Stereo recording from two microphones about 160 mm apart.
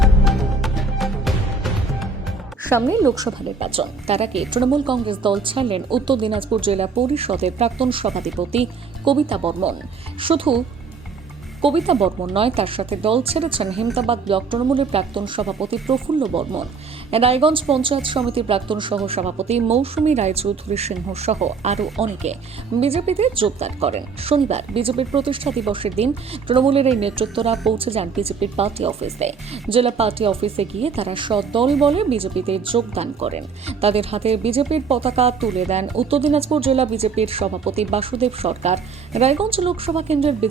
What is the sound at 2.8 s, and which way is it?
A woman's voice, 20° right (ahead or behind).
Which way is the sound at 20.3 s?
40° right (ahead or behind).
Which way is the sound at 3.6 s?
35° right (ahead or behind).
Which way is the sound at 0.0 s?
Centre (ahead or behind).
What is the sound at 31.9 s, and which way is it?
Speech, 35° right (ahead or behind).